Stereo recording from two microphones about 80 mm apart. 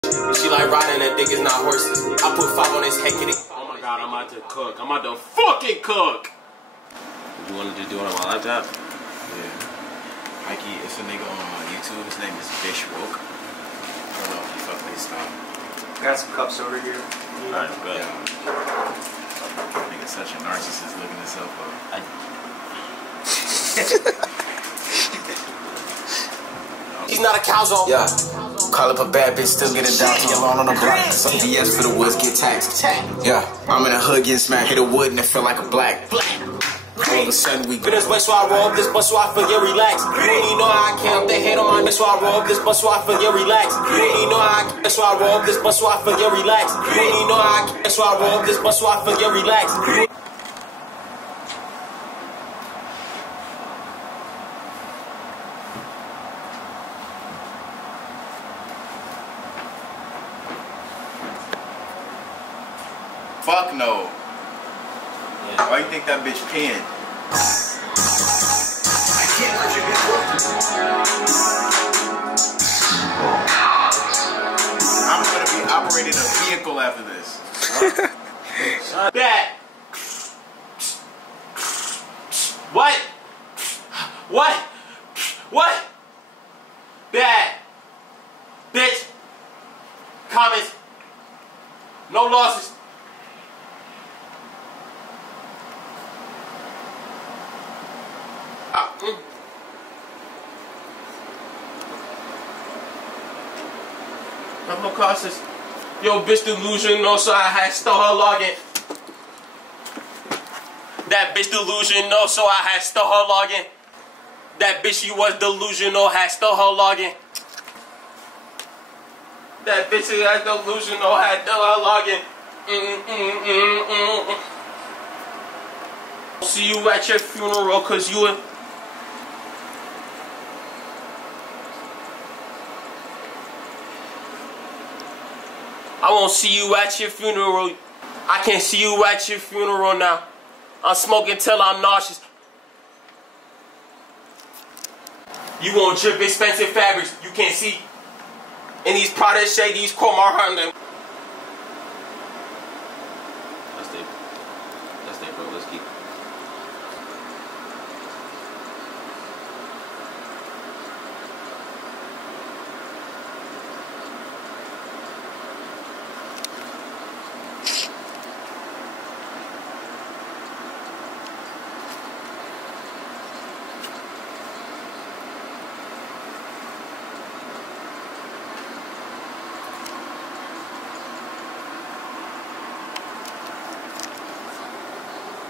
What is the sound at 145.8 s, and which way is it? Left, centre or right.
A man's voice, centre.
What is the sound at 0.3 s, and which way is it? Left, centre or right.
Music, right.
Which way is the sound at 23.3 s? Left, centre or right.
Centre.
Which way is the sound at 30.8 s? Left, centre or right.
Right.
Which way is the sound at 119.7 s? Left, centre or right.
Centre.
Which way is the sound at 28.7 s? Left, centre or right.
Centre.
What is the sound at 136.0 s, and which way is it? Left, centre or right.
Speech, centre.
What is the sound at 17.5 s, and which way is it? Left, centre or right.
Speech, centre.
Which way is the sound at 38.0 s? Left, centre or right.
Right.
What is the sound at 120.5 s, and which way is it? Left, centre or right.
Speech, centre.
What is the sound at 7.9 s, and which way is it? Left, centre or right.
Speech, centre.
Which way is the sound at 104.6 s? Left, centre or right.
Centre.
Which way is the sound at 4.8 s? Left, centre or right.
Centre.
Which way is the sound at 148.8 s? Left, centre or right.
Centre.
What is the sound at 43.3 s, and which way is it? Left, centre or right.
Speech, right.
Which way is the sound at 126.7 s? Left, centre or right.
Centre.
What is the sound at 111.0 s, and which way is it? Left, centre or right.
A man's voice, centre.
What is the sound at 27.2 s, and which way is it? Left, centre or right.
Speech, right.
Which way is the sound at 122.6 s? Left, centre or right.
Centre.